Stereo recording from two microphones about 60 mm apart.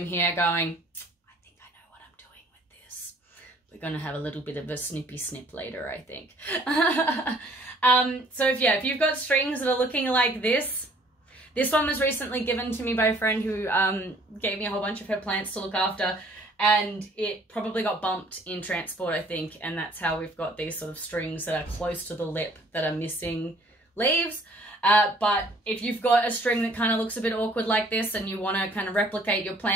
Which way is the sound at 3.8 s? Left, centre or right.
Left.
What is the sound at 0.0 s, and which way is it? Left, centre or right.
A woman's voice, left.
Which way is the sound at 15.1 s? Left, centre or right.
Left.